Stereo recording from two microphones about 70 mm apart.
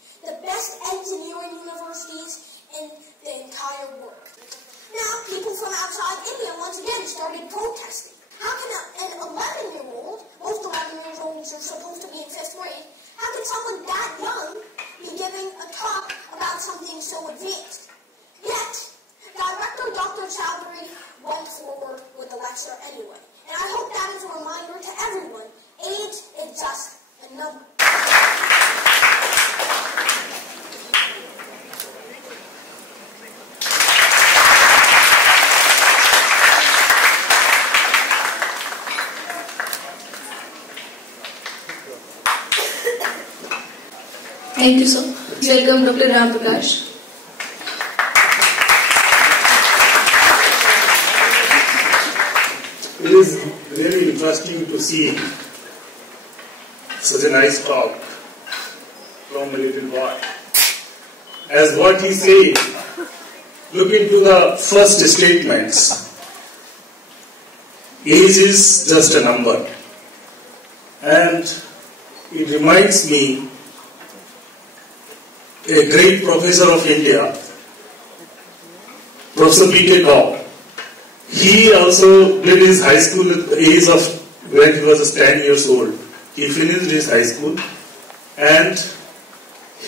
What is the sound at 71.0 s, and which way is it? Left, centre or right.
A man's voice, left.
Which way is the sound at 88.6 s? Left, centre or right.
Left.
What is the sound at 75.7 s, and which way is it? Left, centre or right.
A man's voice, left.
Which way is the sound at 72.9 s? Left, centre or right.
Left.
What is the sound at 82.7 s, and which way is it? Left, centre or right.
A man's voice, left.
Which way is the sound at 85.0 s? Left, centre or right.
Left.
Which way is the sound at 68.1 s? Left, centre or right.
Left.